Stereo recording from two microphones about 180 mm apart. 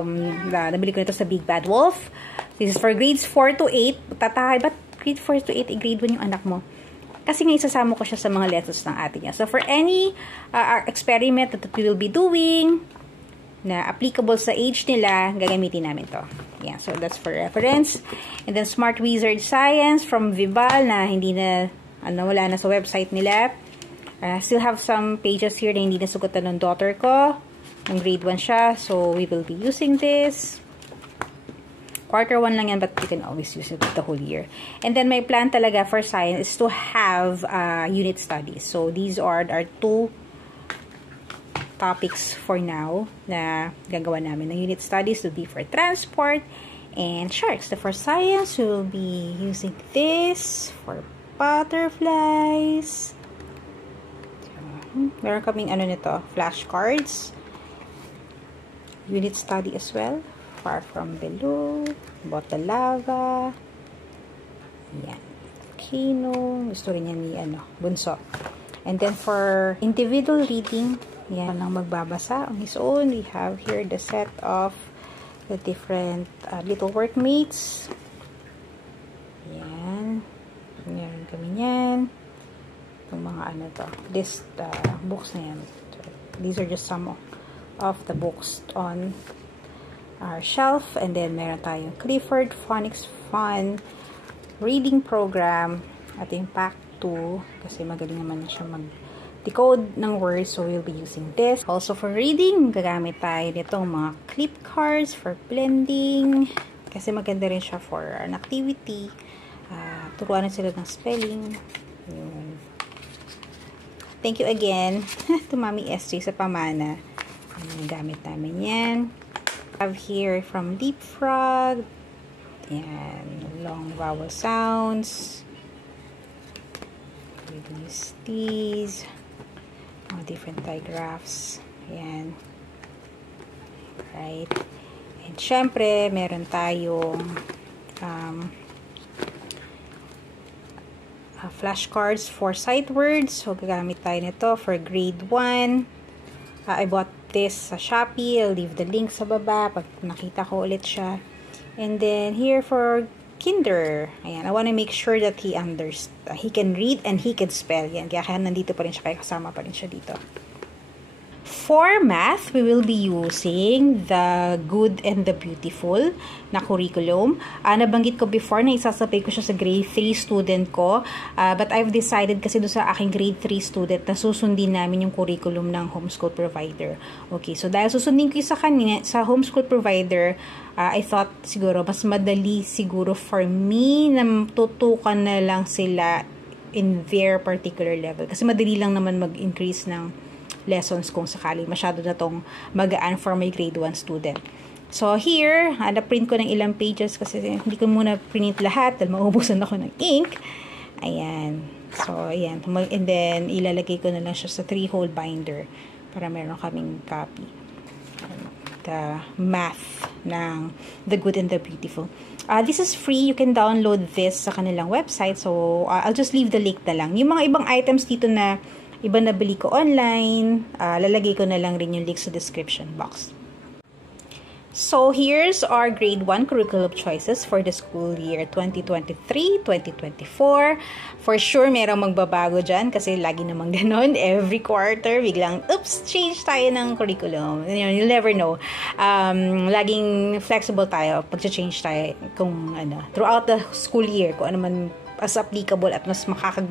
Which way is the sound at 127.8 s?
Centre (ahead or behind).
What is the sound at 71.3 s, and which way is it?
A woman's voice, 10° left (ahead or behind).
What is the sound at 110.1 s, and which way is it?
Speech, centre (ahead or behind).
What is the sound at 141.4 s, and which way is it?
Speech, centre (ahead or behind).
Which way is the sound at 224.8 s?
5° right (ahead or behind).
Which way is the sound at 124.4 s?
Centre (ahead or behind).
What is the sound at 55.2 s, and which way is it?
Speech, 10° left (ahead or behind).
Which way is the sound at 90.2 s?
10° left (ahead or behind).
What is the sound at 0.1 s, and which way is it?
Speech, 10° left (ahead or behind).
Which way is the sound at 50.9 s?
10° left (ahead or behind).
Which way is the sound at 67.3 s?
10° left (ahead or behind).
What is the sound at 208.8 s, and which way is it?
A woman's voice, 5° right (ahead or behind).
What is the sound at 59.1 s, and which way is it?
Speech, 10° left (ahead or behind).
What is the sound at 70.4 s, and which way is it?
A woman's voice, 25° left (ahead or behind).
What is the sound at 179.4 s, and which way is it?
A woman's voice, 5° right (ahead or behind).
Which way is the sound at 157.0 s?
Centre (ahead or behind).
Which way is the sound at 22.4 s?
10° left (ahead or behind).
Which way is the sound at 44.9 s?
10° left (ahead or behind).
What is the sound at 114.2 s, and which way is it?
Speech, centre (ahead or behind).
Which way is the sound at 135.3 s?
Centre (ahead or behind).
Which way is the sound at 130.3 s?
Centre (ahead or behind).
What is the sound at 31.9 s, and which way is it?
Speech, 10° left (ahead or behind).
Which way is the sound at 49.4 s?
20° left (ahead or behind).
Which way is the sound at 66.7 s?
10° left (ahead or behind).